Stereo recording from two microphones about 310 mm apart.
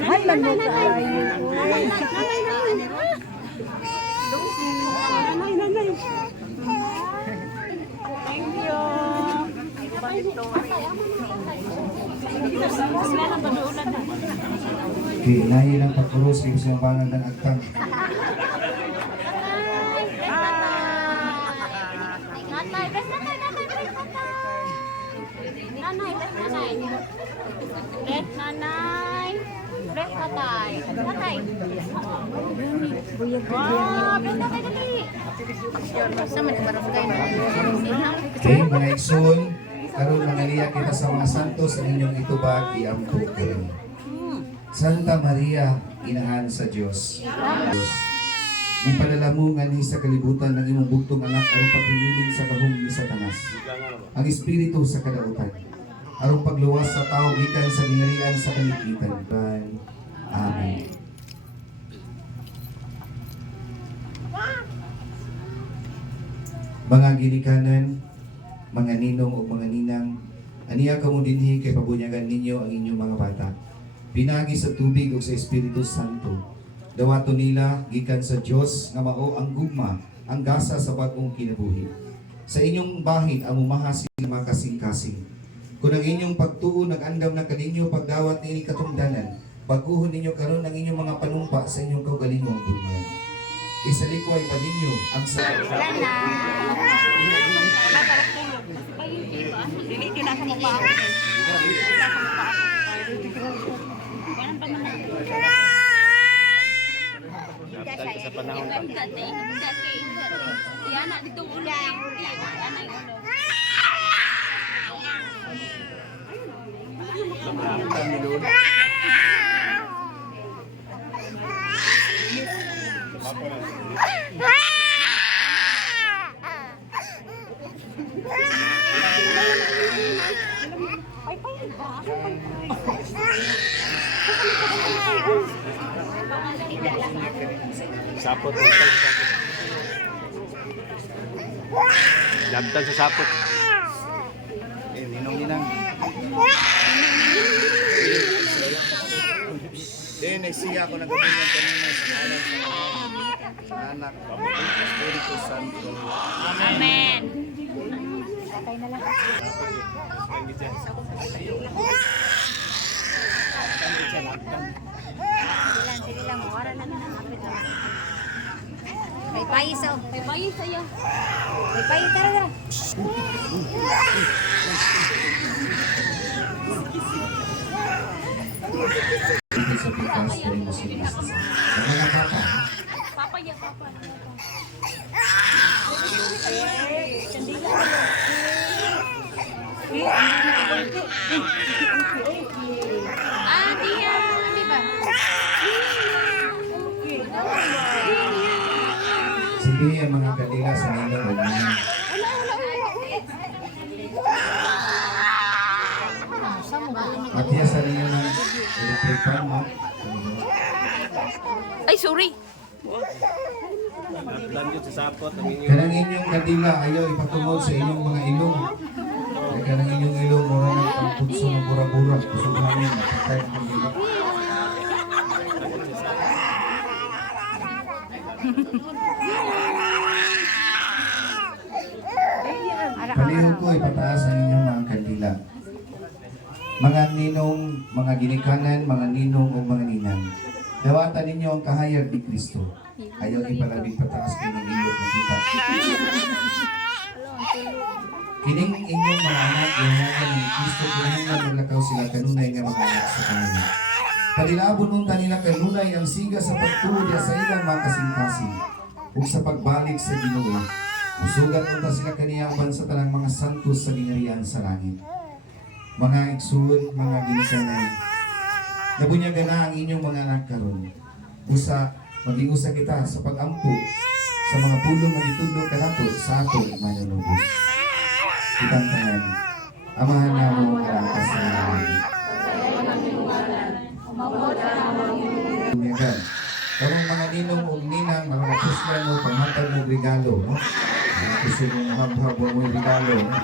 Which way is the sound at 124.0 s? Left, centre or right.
Centre.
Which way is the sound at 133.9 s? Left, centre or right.
Centre.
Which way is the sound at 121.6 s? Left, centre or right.
Centre.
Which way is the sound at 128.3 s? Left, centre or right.
Centre.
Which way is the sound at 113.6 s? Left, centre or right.
Centre.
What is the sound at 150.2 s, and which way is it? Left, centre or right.
Music, centre.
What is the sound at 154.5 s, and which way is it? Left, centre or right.
Speech, centre.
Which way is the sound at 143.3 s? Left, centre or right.
Centre.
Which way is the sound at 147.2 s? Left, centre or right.
Centre.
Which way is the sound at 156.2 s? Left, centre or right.
Centre.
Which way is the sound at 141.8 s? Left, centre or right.
Centre.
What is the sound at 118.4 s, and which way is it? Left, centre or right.
Baby cry, centre.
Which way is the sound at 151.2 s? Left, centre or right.
Centre.